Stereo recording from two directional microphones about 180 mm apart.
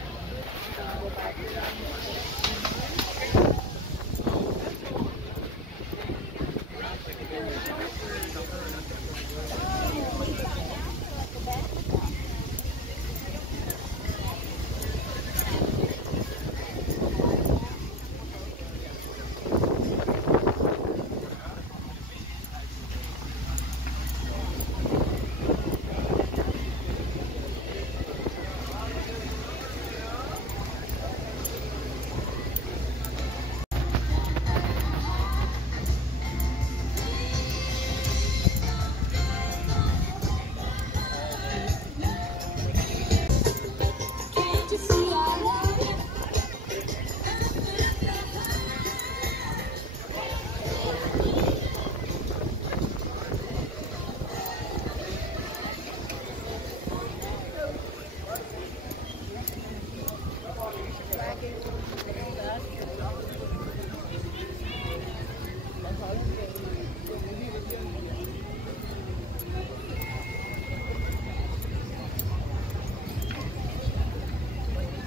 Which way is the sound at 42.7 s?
55° right (ahead or behind).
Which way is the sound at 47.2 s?
50° right (ahead or behind).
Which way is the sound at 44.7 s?
10° right (ahead or behind).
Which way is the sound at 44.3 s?
35° right (ahead or behind).